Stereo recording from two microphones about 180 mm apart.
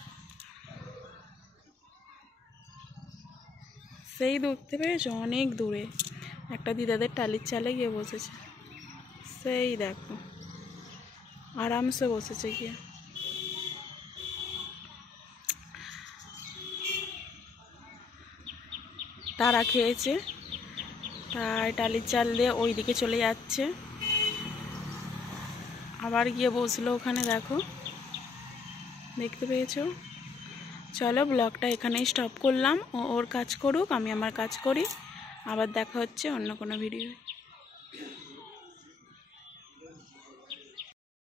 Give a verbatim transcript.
সেই দেখতে পেয়েছো অনেক দূরে একটা দিদাদের টালির চালে গিয়ে বসেছে, সেই দেখো আরামসে বসেছে গিয়ে। তারা খেয়েছে, তাই টালির চাল দিয়ে ওই দিকে চলে যাচ্ছে, আবার গিয়ে বসলো ওখানে, দেখো দেখতে পেয়েছো। চলো ব্লগটা এখানেই স্টপ করলাম, ও ওর কাজ করুক, আমি আমার কাজ করি, আবার দেখা হচ্ছে অন্য কোনো ভিডিও।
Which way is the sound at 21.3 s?
Centre (ahead or behind).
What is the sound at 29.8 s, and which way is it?
Speech, 15° left (ahead or behind).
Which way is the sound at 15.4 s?
Centre (ahead or behind).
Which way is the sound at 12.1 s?
25° left (ahead or behind).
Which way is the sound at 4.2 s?
Centre (ahead or behind).